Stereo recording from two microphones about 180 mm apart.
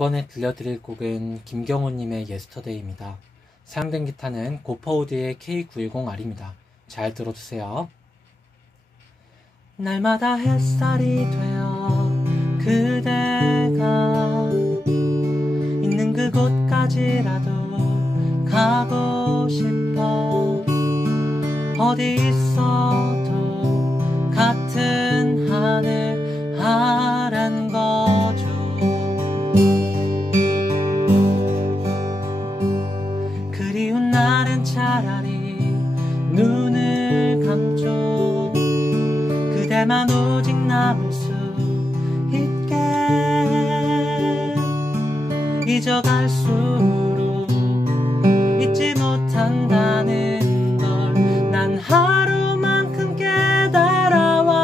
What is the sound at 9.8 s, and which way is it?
Music, centre (ahead or behind).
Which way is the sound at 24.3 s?
Centre (ahead or behind).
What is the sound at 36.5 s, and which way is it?
Music, centre (ahead or behind).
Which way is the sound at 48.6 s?
Centre (ahead or behind).